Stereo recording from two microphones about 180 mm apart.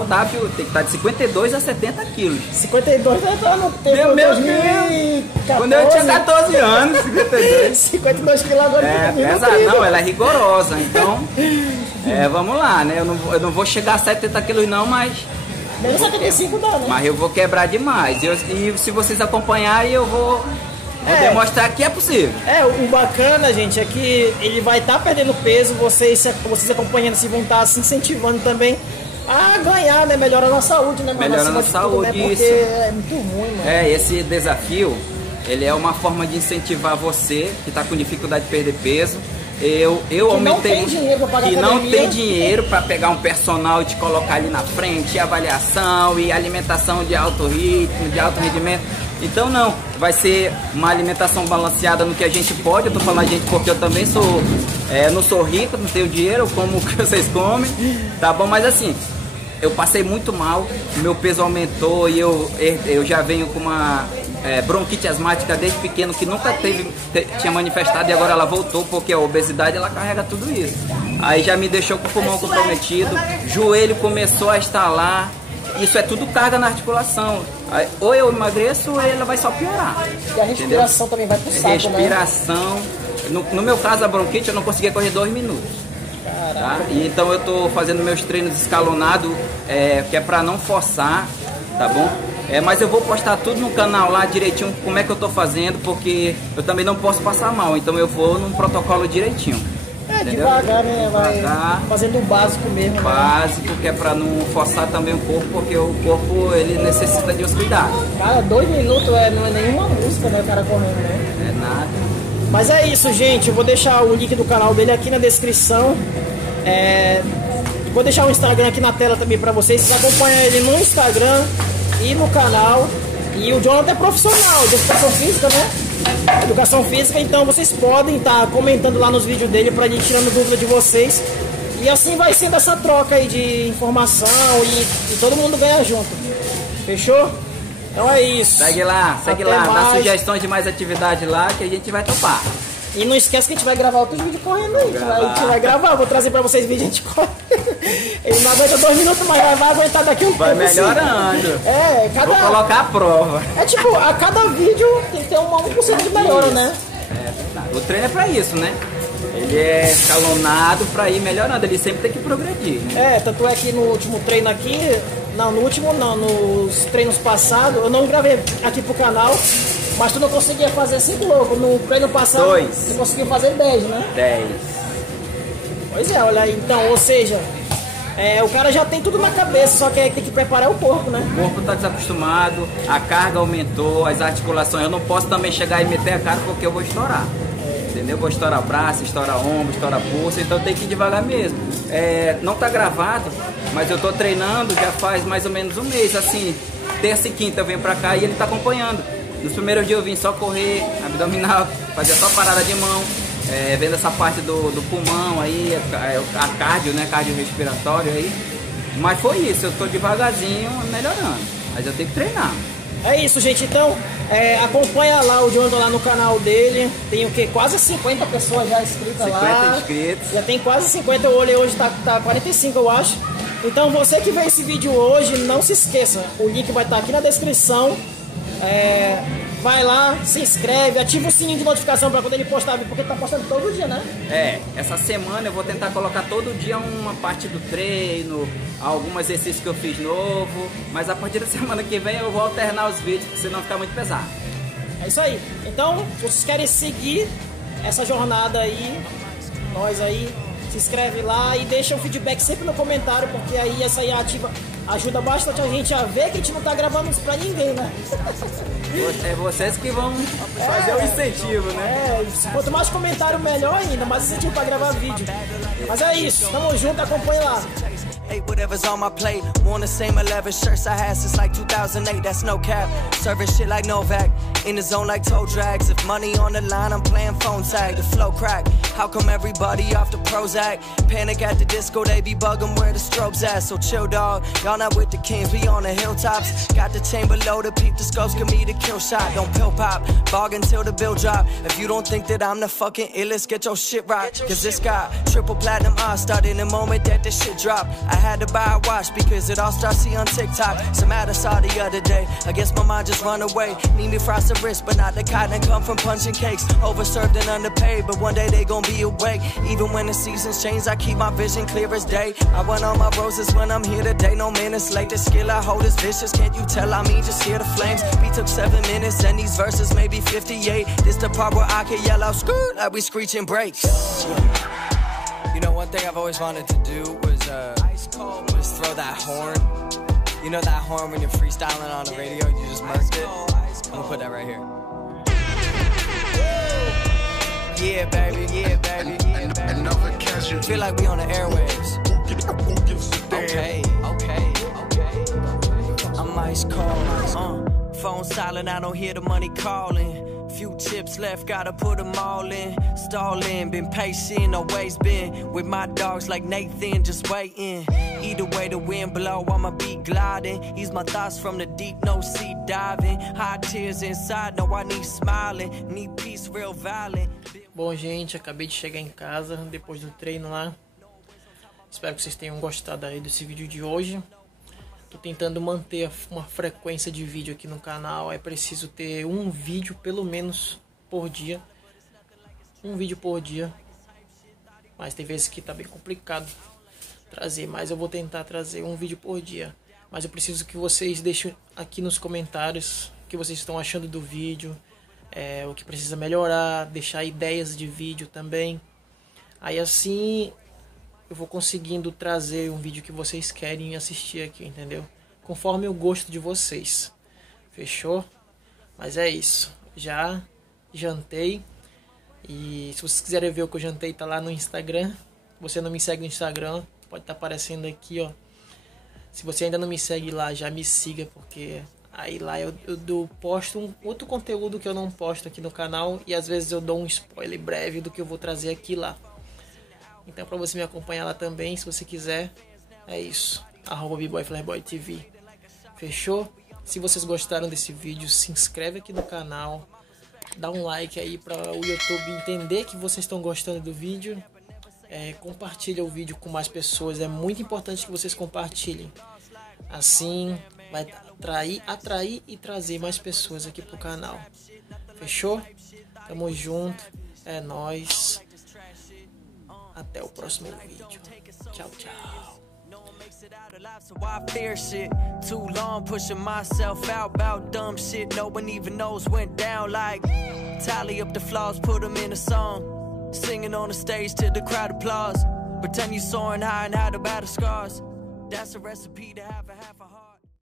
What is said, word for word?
Otávio tem que estar de cinquenta e dois a setenta quilos. cinquenta e dois já tá no tempo. Meu, meu Deus! Quando eu tinha quatorze anos, cinquenta e dois. cinquenta e dois quilos agora. É, pesado. Não, ela é rigorosa. Então, é, vamos lá, né? Eu não, eu não vou chegar a setenta quilos não, mas... Menos setenta e cinco dá, né? Mas eu vou quebrar demais. Eu, e se vocês acompanharem, eu vou, vou é, demonstrar que é possível. É, o bacana, gente, é que ele vai estar tá perdendo peso. Vocês, vocês acompanhando, se vão estar tá se incentivando também a ganhar, né? Melhora a saúde, né? Melhora a saúde, tudo, né? Porque isso. É muito ruim, mano. É, esse desafio, ele é uma forma de incentivar você que está com dificuldade de perder peso. Eu, eu que aumentei. Não tem dinheiro pra pagar que academia. Não tem dinheiro para pegar um personal e te colocar ali na frente, e avaliação e alimentação de alto ritmo, de alto rendimento. Então não, vai ser uma alimentação balanceada no que a gente pode. Eu tô falando a gente porque eu também sou, é, não sou rico, não tenho dinheiro, eu como o que vocês comem, tá bom? Mas assim, eu passei muito mal, meu peso aumentou e eu, eu já venho com uma é, bronquite asmática desde pequeno que nunca teve, te, tinha manifestado e agora ela voltou porque a obesidade ela carrega tudo isso. Aí já me deixou com o pulmão comprometido, joelho começou a estalar, isso é tudo carga na articulação. Aí, ou eu emagreço ou ela vai só piorar. E a respiração entendeu? Também vai pro saco, respiração, né? no, no meu caso a bronquite eu não conseguia correr dois minutos. Tá? E então eu tô fazendo meus treinos escalonados, é, que é pra não forçar, tá bom? É, mas eu vou postar tudo no canal lá direitinho, como é que eu tô fazendo, porque eu também não posso passar mal, então eu vou num protocolo direitinho. É, entendeu? Devagar, né? Vai devagar, fazendo o básico mesmo. Básico, né? Que é pra não forçar também o corpo, porque o corpo ele necessita de uns cuidados. Cara, dois minutos é, não é nenhuma música, né? O cara correndo, né? É nada. Mas é isso, gente. Eu vou deixar o link do canal dele aqui na descrição. É... Vou deixar o Instagram aqui na tela também pra vocês. Vocês acompanham ele no Instagram e no canal. E o Jonathan é profissional de educação física, né? Educação física, então vocês podem estar tá comentando lá nos vídeos dele pra gente tirando dúvida de vocês. E assim vai sendo essa troca aí de informação e, e todo mundo ganha junto. Fechou? Então é isso. Segue lá, segue Até lá, mais. Dá sugestões de mais atividade lá que a gente vai topar. E não esquece que a gente vai gravar outros vídeos correndo aí. A gente vai gravar, vou trazer pra vocês vídeos de gente correndo. Ele não aguenta dois minutos, mas vai aguentar daqui um vai tempo. Vai melhorando. Assim. É, cada... Vou colocar a prova. É tipo, a cada vídeo tem que ter uma um por cento de melhora, né? É verdade. O treino é pra isso, né? Ele é escalonado pra ir melhorando, ele sempre tem que progredir. Né? É, tanto é que no último treino aqui, não, no último não, nos treinos passados, eu não gravei aqui pro canal, mas tu não conseguia fazer cinco loucos. No treino passado, Dois. tu conseguiu fazer dez, né? dez. Pois é, olha aí, então, ou seja, é, o cara já tem tudo na cabeça, só que aí tem que preparar o corpo, né? O corpo tá desacostumado, a carga aumentou, as articulações, eu não posso também chegar e meter a cara porque eu vou estourar. Entendeu? Vou estourar o braço, estourar o ombro, estourar a pulso, então tem que ir devagar mesmo. É, não tá gravado, mas eu tô treinando já faz mais ou menos um mês, assim, terça e quinta eu venho pra cá e ele tá acompanhando. Nos primeiros dias eu vim só correr, abdominal, fazia só parada de mão, é, vendo essa parte do, do pulmão aí, a, a cardio, né, cardiorrespiratório aí. Mas foi isso, eu tô devagarzinho melhorando, mas eu tenho que treinar. É isso, gente, então é, acompanha lá o Jonathan lá no canal dele. Tem o que? Quase cinquenta pessoas já inscritas lá. cinquenta inscritos. Já tem quase cinquenta, eu olhei hoje, tá, tá quarenta e cinco eu acho. Então você que vê esse vídeo hoje, não se esqueça, o link vai estar aqui na descrição. É, vai lá, se inscreve, ativa o sininho de notificação para quando ele postar, porque tá postando todo dia, né? É, essa semana eu vou tentar colocar todo dia uma parte do treino, algum exercício que eu fiz novo, mas a partir da semana que vem eu vou alternar os vídeos, pra você não ficar muito pesado. É isso aí. Então, se vocês querem seguir essa jornada aí, nós aí, se inscreve lá e deixa um feedback sempre no comentário, porque aí essa aí ativa ajuda bastante a gente a ver que a gente não tá gravando isso pra ninguém, né? É vocês que vão fazer é, o incentivo, né? É, quanto mais comentário melhor ainda, mais incentivo pra gravar vídeo. Mas é isso, tamo junto, acompanhe lá. Hey, whatever's on my plate. Worn the same eleven shirts I had since like two thousand eight. That's no cap. Serving shit like Novak. In the zone like toe drags. If money on the line, I'm playing phone tag. The flow crack. How come everybody off the Prozac? Panic at the disco, they be bugging where the strobes at. So chill, dog. Y'all not with the kings, we on the hilltops. Got the chamber loaded, peep the scopes, give me the kill shot. Don't pill pop, bog until the bill drop. If you don't think that I'm the fucking illest, get your shit right. Cause this guy, triple platinum, I started the moment that this shit dropped. I had to buy a watch because it all starts see on TikTok. Some adder saw the other day, I guess my mind just run away. Need me frosted wrist, but not the kind that come from punching cakes. Overserved and underpaid, but one day they gon' be awake. Even when the seasons change, I keep my vision clear as day. I want all my roses when I'm here today, no minutes late. The skill I hold is vicious, can't you tell I mean just hear the flames. We took seven minutes and these verses maybe fifty-eight. This the part where I can yell out skirt like we screeching brakes. You know, one thing I've always wanted to do was uh, was throw that horn. You know that horn when you're freestyling on the radio and you just murked it? I'm gonna put that right here. Yeah, baby, yeah, baby, yeah, baby. Feel like we on the airwaves. Okay, okay, okay. I'm ice cold. Uh, phone silent, I don't hear the money calling. Few chips left, gotta put them all in. Stalling, been patient, always been with my dogs like Nathan, just waiting. Either way, the wind blow, I'ma be gliding. Ease my thoughts from the deep, no sea diving. Hot tears inside, no, I need smiling. Need peace, real violent. Bom, gente, acabei de chegar em casa depois do treino lá. Espero que vocês tenham gostado aí desse vídeo de hoje. Tô tentando manter uma frequência de vídeo aqui no canal. É preciso ter um vídeo pelo menos por dia. Um vídeo por dia. Mas tem vezes que tá bem complicado trazer. Mas eu vou tentar trazer um vídeo por dia. Mas eu preciso que vocês deixem aqui nos comentários o que vocês estão achando do vídeo. É, o que precisa melhorar. Deixar ideias de vídeo também. Aí assim eu vou conseguindo trazer um vídeo que vocês querem assistir aqui, entendeu? Conforme o gosto de vocês. Fechou? Mas é isso. Já jantei. E se vocês quiserem ver o que eu jantei, tá lá no Instagram. Se você não me segue no Instagram, pode estar aparecendo aqui, ó. Se você ainda não me segue lá, já me siga, porque aí lá eu, eu, eu posto um outro conteúdo que eu não posto aqui no canal. E às vezes eu dou um spoiler breve do que eu vou trazer aqui lá. Então, para você me acompanhar lá também, se você quiser, é isso. arroba B-Boy Flyboy T V. Fechou? Se vocês gostaram desse vídeo, se inscreve aqui no canal. Dá um like aí para o YouTube entender que vocês estão gostando do vídeo. É, compartilha o vídeo com mais pessoas. É muito importante que vocês compartilhem. Assim, vai atrair, atrair e trazer mais pessoas aqui pro canal. Fechou? Tamo junto. É nóis. Até o próximo vídeo. Tchau, tchau. So I fear shit too long, pushing myself out about dumb shit no one even knows went down. Like tally up the flaws, put them in a song, singing on the stage till the crowd applause. Pretend you soaring high and had a battle scars. That's a recipe to have a half a heart.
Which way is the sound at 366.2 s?
Centre (ahead or behind).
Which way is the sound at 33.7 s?
10° right (ahead or behind).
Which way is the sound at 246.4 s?
35° left (ahead or behind).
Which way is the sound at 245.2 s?
30° left (ahead or behind).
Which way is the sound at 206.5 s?
5° right (ahead or behind).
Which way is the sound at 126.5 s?
35° left (ahead or behind).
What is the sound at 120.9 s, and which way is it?
Speech, 35° left (ahead or behind).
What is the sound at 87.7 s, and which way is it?
A woman's voice, centre (ahead or behind).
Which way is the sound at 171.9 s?
25° left (ahead or behind).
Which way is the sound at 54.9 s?
Centre (ahead or behind).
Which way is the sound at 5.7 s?
Centre (ahead or behind).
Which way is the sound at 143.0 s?
35° left (ahead or behind).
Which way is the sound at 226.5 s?
35° left (ahead or behind).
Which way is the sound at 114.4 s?
35° left (ahead or behind).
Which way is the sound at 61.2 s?
Centre (ahead or behind).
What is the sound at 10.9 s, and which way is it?
Speech, 40° left (ahead or behind).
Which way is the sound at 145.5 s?
35° left (ahead or behind).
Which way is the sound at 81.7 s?
Centre (ahead or behind).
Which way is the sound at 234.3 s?
5° right (ahead or behind).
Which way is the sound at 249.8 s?
30° left (ahead or behind).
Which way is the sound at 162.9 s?
35° left (ahead or behind).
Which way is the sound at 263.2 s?
30° left (ahead or behind).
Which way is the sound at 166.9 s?
35° left (ahead or behind).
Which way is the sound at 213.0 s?
35° left (ahead or behind).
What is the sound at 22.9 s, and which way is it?
Speech, 40° left (ahead or behind).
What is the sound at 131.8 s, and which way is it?
Speech, 35° left (ahead or behind).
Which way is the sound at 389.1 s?
Centre (ahead or behind).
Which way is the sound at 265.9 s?
25° left (ahead or behind).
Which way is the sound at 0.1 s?
Centre (ahead or behind).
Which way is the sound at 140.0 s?
5° right (ahead or behind).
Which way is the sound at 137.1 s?
35° left (ahead or behind).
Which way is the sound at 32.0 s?
35° left (ahead or behind).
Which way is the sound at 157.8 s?
5° right (ahead or behind).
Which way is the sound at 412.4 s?
5° left (ahead or behind).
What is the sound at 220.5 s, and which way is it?
A woman's voice, 35° left (ahead or behind).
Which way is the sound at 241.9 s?
5° right (ahead or behind).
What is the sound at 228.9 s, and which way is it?
Music, 35° left (ahead or behind).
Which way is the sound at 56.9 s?
5° right (ahead or behind).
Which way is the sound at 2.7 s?
30° left (ahead or behind).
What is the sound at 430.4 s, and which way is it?
Speech, centre (ahead or behind).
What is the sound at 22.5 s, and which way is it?
Speech, 40° left (ahead or behind).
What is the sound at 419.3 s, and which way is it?
Speech, centre (ahead or behind).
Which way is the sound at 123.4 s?
35° left (ahead or behind).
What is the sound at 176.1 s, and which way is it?
Speech, 35° left (ahead or behind).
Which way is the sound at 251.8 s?
35° left (ahead or behind).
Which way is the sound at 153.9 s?
30° left (ahead or behind).